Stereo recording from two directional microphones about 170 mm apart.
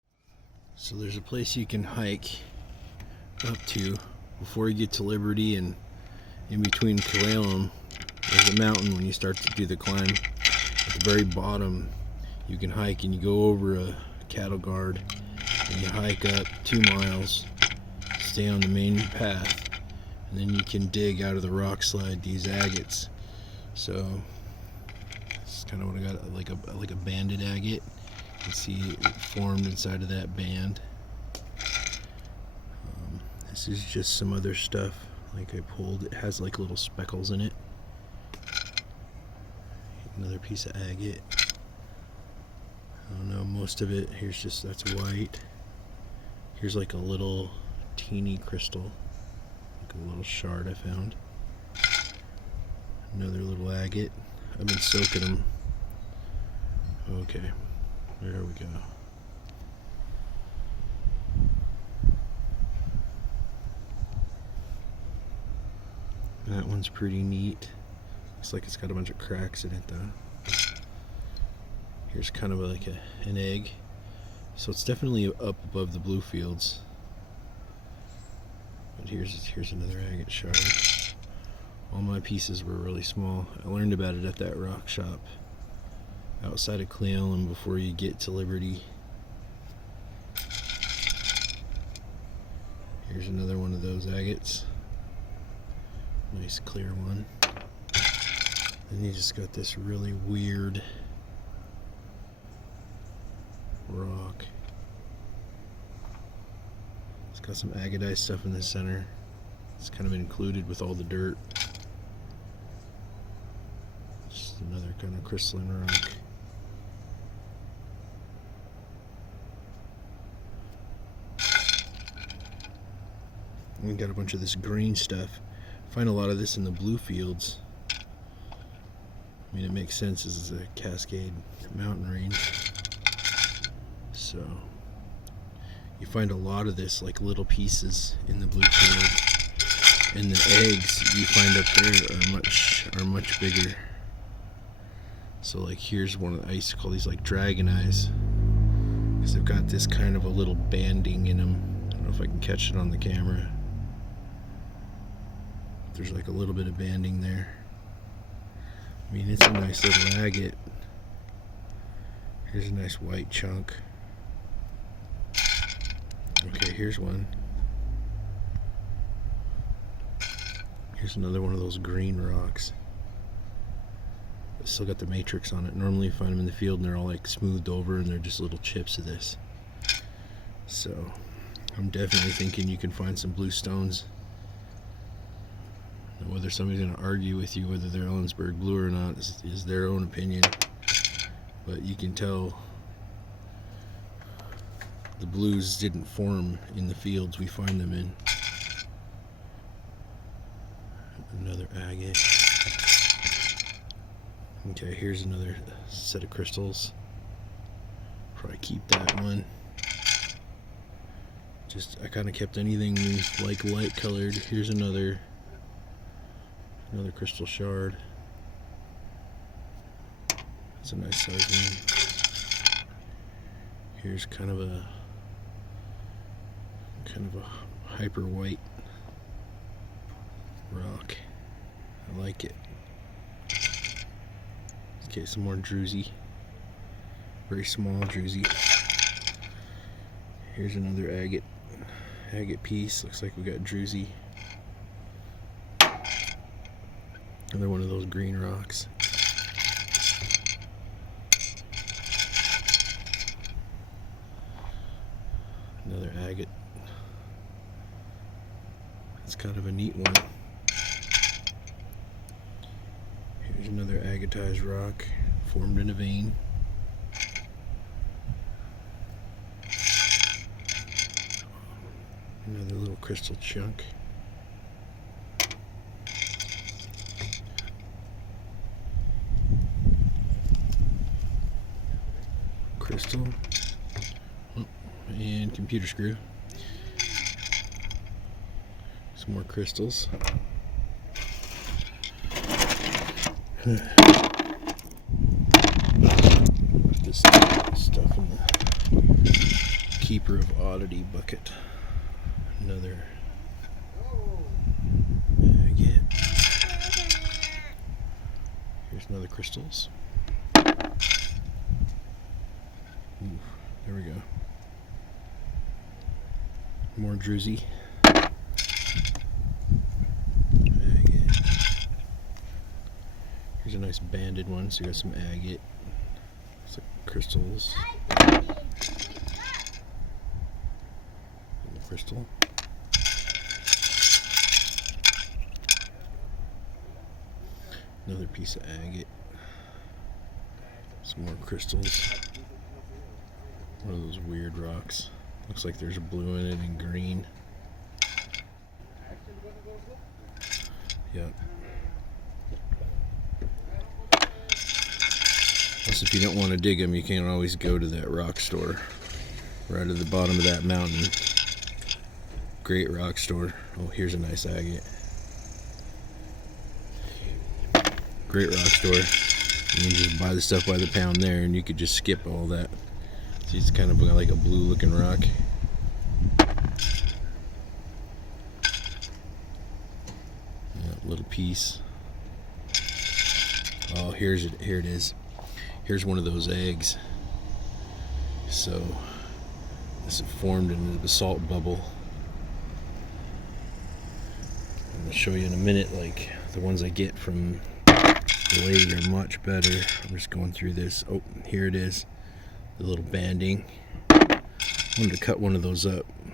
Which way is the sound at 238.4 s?
15° left (ahead or behind).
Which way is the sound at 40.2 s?
Centre (ahead or behind).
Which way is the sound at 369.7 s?
25° right (ahead or behind).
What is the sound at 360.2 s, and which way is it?
Cutlery, 20° left (ahead or behind).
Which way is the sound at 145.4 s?
5° left (ahead or behind).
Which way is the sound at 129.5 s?
10° left (ahead or behind).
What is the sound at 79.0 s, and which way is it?
Speech, 10° left (ahead or behind).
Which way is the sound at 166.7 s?
5° left (ahead or behind).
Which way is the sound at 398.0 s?
10° left (ahead or behind).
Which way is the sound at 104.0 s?
10° left (ahead or behind).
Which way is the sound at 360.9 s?
20° left (ahead or behind).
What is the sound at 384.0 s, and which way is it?
Cutlery, 5° left (ahead or behind).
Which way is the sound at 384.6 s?
10° left (ahead or behind).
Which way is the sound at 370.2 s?
Centre (ahead or behind).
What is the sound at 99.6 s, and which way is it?
Speech, 15° left (ahead or behind).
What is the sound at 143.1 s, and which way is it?
Speech, centre (ahead or behind).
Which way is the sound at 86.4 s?
10° left (ahead or behind).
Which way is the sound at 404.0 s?
10° left (ahead or behind).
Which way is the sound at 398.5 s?
15° right (ahead or behind).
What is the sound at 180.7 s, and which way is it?
Speech, 5° left (ahead or behind).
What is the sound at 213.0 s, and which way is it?
Speech, 20° right (ahead or behind).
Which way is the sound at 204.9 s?
5° left (ahead or behind).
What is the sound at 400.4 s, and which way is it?
Speech, 10° right (ahead or behind).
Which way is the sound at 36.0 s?
10° left (ahead or behind).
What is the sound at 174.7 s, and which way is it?
Speech, 5° left (ahead or behind).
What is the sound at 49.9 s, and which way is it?
Speech, 5° left (ahead or behind).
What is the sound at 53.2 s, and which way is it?
Speech, 5° left (ahead or behind).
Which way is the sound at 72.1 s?
10° left (ahead or behind).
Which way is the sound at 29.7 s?
5° left (ahead or behind).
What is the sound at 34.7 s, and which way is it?
Speech, 10° left (ahead or behind).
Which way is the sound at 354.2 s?
20° left (ahead or behind).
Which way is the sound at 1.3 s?
5° left (ahead or behind).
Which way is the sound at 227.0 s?
10° left (ahead or behind).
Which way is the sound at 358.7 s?
70° right (ahead or behind).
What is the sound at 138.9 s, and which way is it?
Cutlery, 10° left (ahead or behind).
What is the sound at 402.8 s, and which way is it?
Speech, centre (ahead or behind).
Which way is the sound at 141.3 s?
15° left (ahead or behind).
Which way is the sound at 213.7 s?
Centre (ahead or behind).